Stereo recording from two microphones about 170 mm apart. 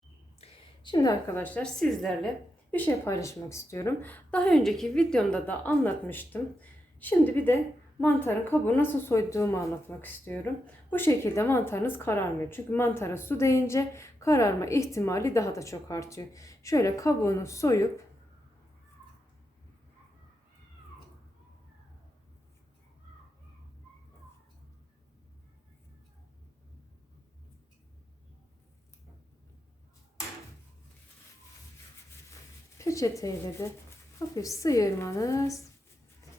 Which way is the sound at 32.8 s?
20° left (ahead or behind).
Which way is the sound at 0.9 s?
20° left (ahead or behind).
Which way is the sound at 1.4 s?
10° left (ahead or behind).